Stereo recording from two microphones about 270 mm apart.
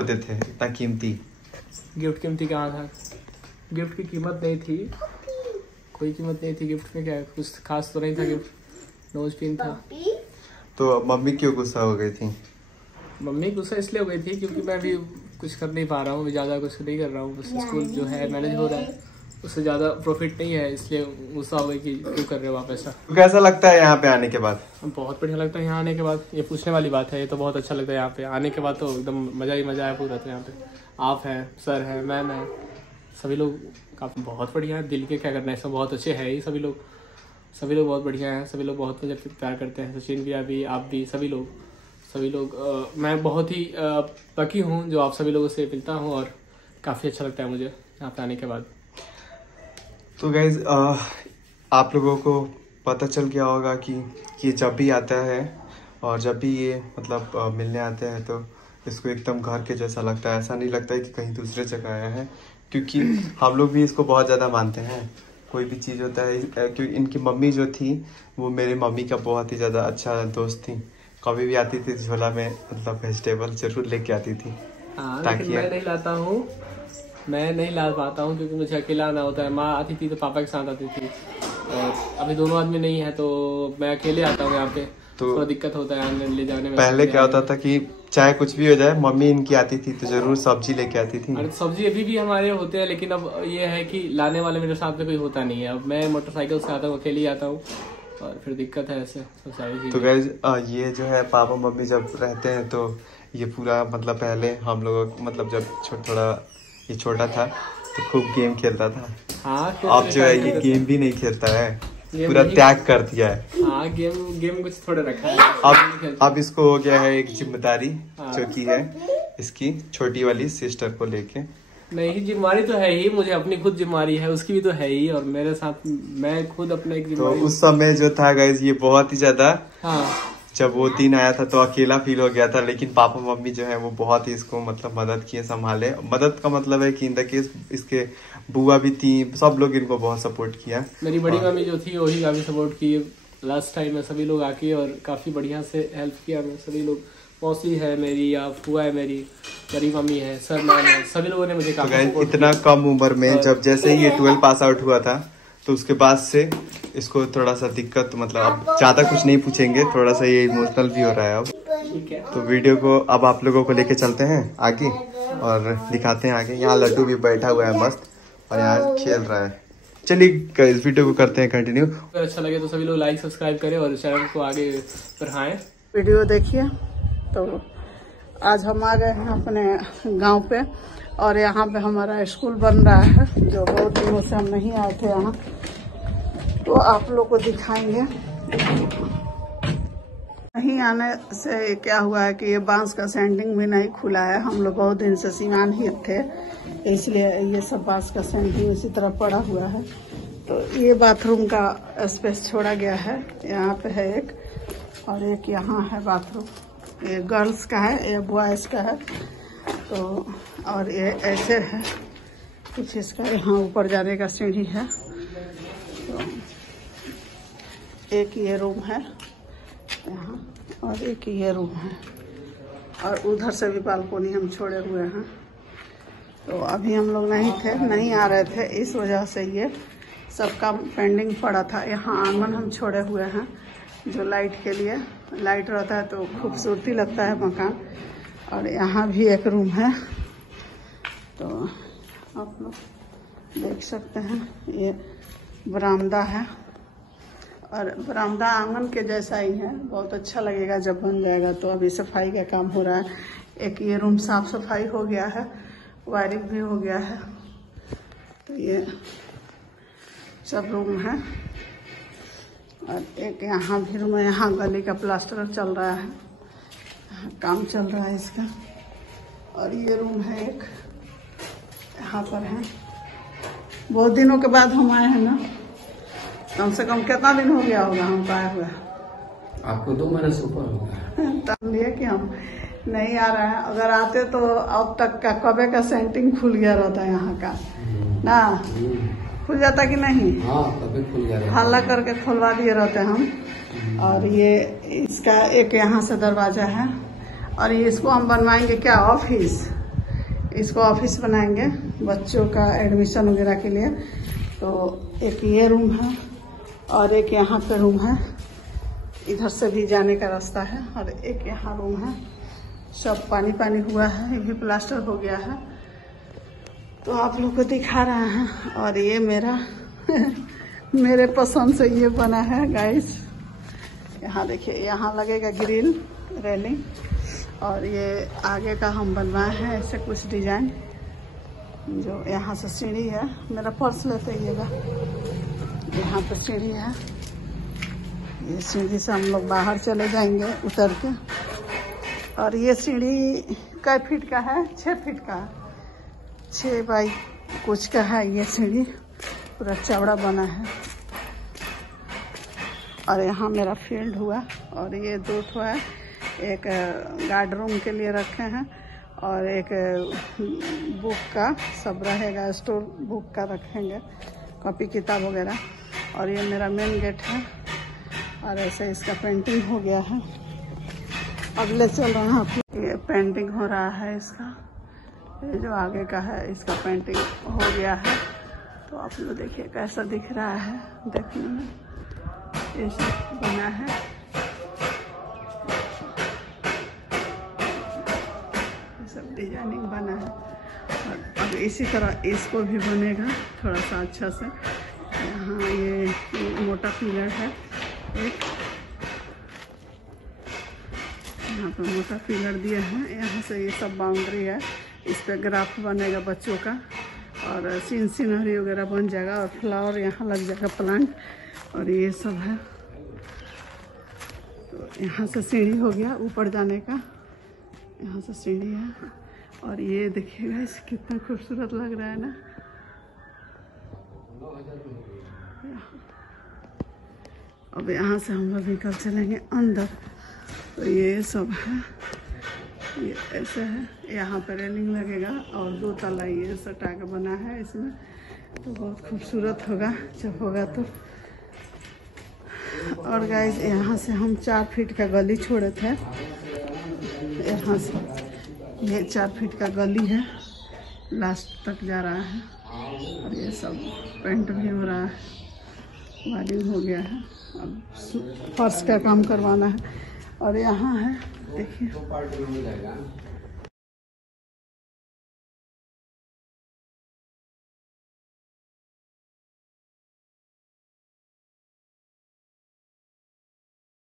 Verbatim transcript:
होते थे इतना कीमती। गिफ्ट कीमती कहाँ था? गिफ्ट की कीमत नहीं थी, कोई कीमत नहीं थी गिफ्ट में। क्या कुछ खास तो नहीं था गिफ्ट, नोज पिन था। तो मम्मी क्यों गुस्सा हो गई थी? मम्मी गुस्सा इसलिए हो गई थी क्योंकि मैं अभी कुछ कर नहीं पा रहा हूँ, ज़्यादा कुछ नहीं कर रहा हूँ, बस स्कूल जो है मैनेज हो रहा है, उससे ज़्यादा प्रॉफिट नहीं है, इसलिए गुस्सा हो गई कि क्यों कर रहे हो आप ऐसा। तो कैसा लगता है यहाँ पे आने के बाद? बहुत बढ़िया लगता है यहाँ आने के बाद, ये पूछने वाली बात है, ये तो बहुत अच्छा लगता है यहाँ पे आने के बाद, तो एकदम मज़ा ही मज़ा आया पूरा। तो यहाँ पे आप हैं, सर हैं, मैम है, सभी लोग काफ़ी बहुत बढ़िया है। दिल के क्या करना है, सब बहुत अच्छे हैं ही, सभी लोग सभी लोग बहुत बढ़िया हैं, सभी लोग बहुत मुझे प्यार करते हैं। सचिन भैया भी, आप भी, सभी लोग सभी लोग आ, मैं बहुत ही लकी हूँ जो आप सभी लोगों से मिलता हूँ, और काफ़ी अच्छा लगता है मुझे यहाँ पे आने के बाद। तो गाइज आप लोगों को पता चल गया होगा कि ये जब भी आता है और जब भी ये मतलब आ, मिलने आते हैं तो इसको एकदम घर के जैसा लगता है, ऐसा नहीं लगता है कि कहीं दूसरे जगह आया है, क्योंकि हम लोग भी इसको बहुत ज़्यादा मानते हैं। कोई भी चीज़ होता है, क्योंकि इनकी मम्मी जो थी वो मेरी मम्मी का बहुत ही ज़्यादा अच्छा दोस्त थी, कभी भी आती थी झोला में मतलब वेजिटेबल जरूर लेके आती थी। हाँ, ताकि मैं नहीं लाता हूँ, मैं नहीं ला पाता हूँ क्योंकि मुझे अकेला आना होता है। माँ आती थी तो पापा के साथ आती थी, और अभी दोनों आदमी नहीं है तो मैं अकेले आता हूँ यहाँ पे, तो थोड़ा दिक्कत होता है ले जाने में। पहले क्या होता था कि चाहे कुछ भी हो जाए, मम्मी इनकी आती थी तो जरूर सब्जी लेके आती थी। अरे सब्जी अभी भी हमारे होते हैं, लेकिन अब ये है कि लाने वाले मेरे साथ में कोई होता नहीं है, अब मैं मोटरसाइकिल से आता हूँ, अकेले आता हूँ, और फिर दिक्कत है ऐसे तो सारी। तो गाइस ये जो है पापा मम्मी जब रहते हैं तो ये पूरा मतलब पहले हम लोग मतलब जब छोटा थोड़ा ये छोटा था तो खूब गेम खेलता था। हाँ, अब जो है ये गेम भी नहीं खेलता है, पूरा त्याग कर दिया है। हाँ, गेम गेम कुछ थोड़ा रखा है। अब अब इसको हो गया है एक जिम्मेदारी, हाँ। जो की है इसकी छोटी वाली सिस्टर को लेके। नहीं, जिम्मेदारी तो है ही, मुझे अपनी खुद जिम्मेदारी है, उसकी भी तो है ही, और मेरे साथ मैं खुद अपना एक जिम्मेदारी। तो उस समय जो था गाइस ये बहुत ही ज्यादा, हाँ, जब वो दिन आया था तो अकेला फील हो गया था, लेकिन पापा मम्मी जो है वो बहुत ही इसको मतलब मदद किए, संभाले। मदद का मतलब है कि इन द केस इसके बुआ भी थी, सब लोग इनको बहुत सपोर्ट किया। मेरी बड़ी मम्मी जो थी वही काफी सपोर्ट की लास्ट टाइम में, सभी लोग आके और काफी बढ़िया से हेल्प किया। मैं सभी लोग, मौसी है मेरी, या फुआ है मेरी, बड़ी मम्मी है, सर मैम है, सभी लोगों ने मुझे काफी सपोर्ट किया। इतना कम उम्र में जब जैसे ही ये ट्वेल्व पास आउट हुआ था तो उसके बाद से इसको थोड़ा सा दिक्कत, मतलब अब ज्यादा कुछ नहीं पूछेंगे, थोड़ा सा ये इमोशनल भी हो रहा है अब। ठीक है, तो वीडियो को अब आप लोगों को लेके चलते हैं आगे और दिखाते हैं आगे। यहाँ लड्डू भी बैठा हुआ है मस्त और यहाँ खेल रहा है। चलिए इस वीडियो को करते हैं कंटिन्यू। अगर अच्छा लगे तो सभी लोग लाइक सब्सक्राइब करें और चैनल को आगे बढ़ाएं। वीडियो देखिए। तो आज हम आ गए हैं अपने गांव पे, और यहाँ पे हमारा स्कूल बन रहा है, जो बहुत दिनों से हम नहीं आए थे यहाँ, तो आप लोग को दिखाएंगे। नहीं आने से क्या हुआ है कि ये बांस का सेंटिंग भी नहीं खुला है, हम लोग बहुत दिन से सीमान ही थे, इसलिए ये सब बांस का सेंटिंग इसी तरह पड़ा हुआ है। तो ये बाथरूम का स्पेस छोड़ा गया है, यहाँ पे है एक, और एक यहाँ है बाथरूम, ये गर्ल्स का है, ये बॉयज का है। तो और ये ऐसे है कुछ, इसका यहाँ ऊपर जाने का सीढ़ी है। तो एक ये रूम है यहाँ, और एक ये रूम है, और उधर से भी बालकोनी हम छोड़े हुए हैं। तो अभी हम लोग नहीं थे, नहीं आ रहे थे, इस वजह से ये सब काम पेंडिंग पड़ा था। यहाँ आंगन हम छोड़े हुए हैं, जो लाइट के लिए, लाइट रहता है तो खूबसूरती लगता है मकान। और यहाँ भी एक रूम है, तो आप लोग देख सकते हैं, ये बरामदा है। और बरामदा आंगन के जैसा ही है, बहुत अच्छा लगेगा जब बन जाएगा। तो अभी सफाई का काम हो रहा है। एक ये रूम साफ सफाई हो गया है, वायरिंग भी हो गया है। तो ये सब रूम है। और एक यहाँ भी रूम है, यहाँ गली का प्लास्टर चल रहा है, काम चल रहा है इसका। और ये रूम है एक, यहाँ पर है। बहुत दिनों के बाद हम आए हैं ना, कम से कम कितना दिन हो गया होगा हमको आए हुआ? आपको दो महीने से ऊपर हो गया। तब ये कि हम नहीं आ रहा है, अगर आते तो अब तक का कबे का सेंटिंग खुल गया रहता है यहाँ का ना। खुल जाता कि नहीं? हाँ, कभी खुल गया। हल्ला करके खुलवा दिए रहते हम। और ये इसका एक यहाँ से दरवाजा है। और ये इसको हम बनवाएंगे क्या, ऑफिस। इसको ऑफिस बनाएंगे बच्चों का एडमिशन वगैरह के लिए। तो एक ये रूम है और एक यहाँ पे रूम है, इधर से भी जाने का रास्ता है। और एक यहाँ रूम है, सब पानी पानी हुआ है, ये भी प्लास्टर हो गया है। तो आप लोग को दिखा रहे हैं। और ये मेरा मेरे पसंद से ये बना है गाइस। यहाँ देखिए, यहाँ लगेगा ग्रिल रेलिंग। और ये आगे का हम बनवाए हैं ऐसे कुछ डिजाइन, जो यहाँ से सीढ़ी है। मेरा पर्स लेते आइएगा। यहाँ पे सीढ़ी है, ये सीढ़ी से हम लोग बाहर चले जाएंगे उतर के। और ये सीढ़ी कै फीट का है? छः फीट का, छः बाई कुछ का है। ये सीढ़ी पूरा चौड़ा बना है। और यहाँ मेरा फील्ड हुआ। और ये दो ठो है, एक गार्ड रूम के लिए रखे हैं और एक बुक का सब रहेगा, स्टोर बुक का रखेंगे, कॉपी किताब वगैरह। और ये मेरा मेन गेट है। और ऐसे इसका पेंटिंग हो गया है। अब ले चल रहे हैं आप। ये पेंटिंग हो रहा है इसका, ये जो आगे का है इसका पेंटिंग हो गया है। तो आप लोग देखिए कैसा दिख रहा है देखने में। ये सब बना है। ये सब डिजाइनिंग बना है। और अब इसी तरह इसको भी बनेगा थोड़ा सा अच्छा से। यहाँ ये मोटा पिलर है एक, यहाँ पर मोटा पिलर दिए हैं। यहाँ से ये सब बाउंड्री है, इस पे ग्राफ बनेगा बच्चों का। और सीन सीनरी वगैरह बन जाएगा। और फ्लावर यहाँ लग जाएगा, प्लांट। और ये सब है। तो यहाँ से सीढ़ी हो गया ऊपर जाने का, यहाँ से सीढ़ी है। और ये देखिएगा इस कितना खूबसूरत लग रहा है ना। अब यहाँ से हम लोग निकल चलेंगे अंदर। तो ये सब है, ये ऐसे है। यहाँ पर रेलिंग लगेगा और दो ताला ये सटा के बना है इसमें। तो बहुत खूबसूरत होगा जब होगा तो। और गाइस यहाँ से हम चार फीट का गली छोड़े थे। यहाँ से ये चार फीट का गली है, लास्ट तक जा रहा है। और ये सब पेंट भी हो रहा है, वायरिंग हो गया है। अब फर्श का काम करवाना है। और यहाँ है देखिए,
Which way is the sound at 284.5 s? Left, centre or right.
Centre.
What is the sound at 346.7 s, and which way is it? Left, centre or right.
A woman's voice, centre.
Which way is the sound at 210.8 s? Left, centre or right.
Centre.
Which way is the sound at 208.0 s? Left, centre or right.
Left.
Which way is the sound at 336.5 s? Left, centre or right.
Centre.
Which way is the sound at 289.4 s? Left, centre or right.
Centre.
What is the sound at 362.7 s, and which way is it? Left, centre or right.
A woman's voice, centre.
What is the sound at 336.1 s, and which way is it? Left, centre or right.
Speech, centre.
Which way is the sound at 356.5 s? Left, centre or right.
Centre.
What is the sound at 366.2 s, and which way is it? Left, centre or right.
Speech, centre.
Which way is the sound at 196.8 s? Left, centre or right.
Left.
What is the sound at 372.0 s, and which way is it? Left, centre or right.
A woman's voice, centre.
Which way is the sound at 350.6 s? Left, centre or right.
Centre.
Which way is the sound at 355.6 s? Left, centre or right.
Centre.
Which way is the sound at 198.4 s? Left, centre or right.
Centre.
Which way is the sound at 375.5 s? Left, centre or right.
Centre.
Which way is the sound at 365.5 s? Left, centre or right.
Centre.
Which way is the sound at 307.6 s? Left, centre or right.
Centre.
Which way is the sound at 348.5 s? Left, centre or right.
Centre.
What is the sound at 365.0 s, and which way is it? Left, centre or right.
Speech, centre.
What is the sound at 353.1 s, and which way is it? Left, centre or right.
Speech, centre.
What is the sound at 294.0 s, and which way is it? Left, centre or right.
Music, left.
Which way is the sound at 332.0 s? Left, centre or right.
Centre.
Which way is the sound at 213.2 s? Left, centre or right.
Centre.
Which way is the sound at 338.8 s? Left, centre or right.
Centre.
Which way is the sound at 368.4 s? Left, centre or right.
Left.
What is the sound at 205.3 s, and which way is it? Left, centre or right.
A woman's voice, centre.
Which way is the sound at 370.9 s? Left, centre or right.
Centre.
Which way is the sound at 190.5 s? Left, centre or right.
Centre.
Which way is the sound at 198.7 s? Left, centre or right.
Left.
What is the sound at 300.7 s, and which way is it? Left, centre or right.
A man's voice, centre.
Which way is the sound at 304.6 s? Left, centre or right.
Left.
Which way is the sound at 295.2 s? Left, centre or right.
Left.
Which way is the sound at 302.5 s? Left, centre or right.
Centre.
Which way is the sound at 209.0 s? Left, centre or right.
Centre.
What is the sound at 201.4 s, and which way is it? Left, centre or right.
A woman's voice, centre.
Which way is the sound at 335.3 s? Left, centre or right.
Centre.